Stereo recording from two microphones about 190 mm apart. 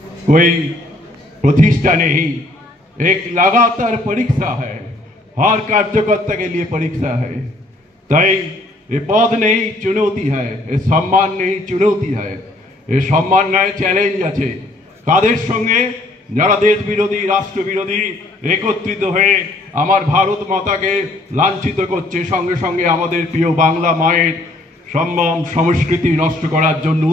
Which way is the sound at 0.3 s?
40° right (ahead or behind).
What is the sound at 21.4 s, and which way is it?
A man's voice, 45° right (ahead or behind).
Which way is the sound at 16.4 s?
45° right (ahead or behind).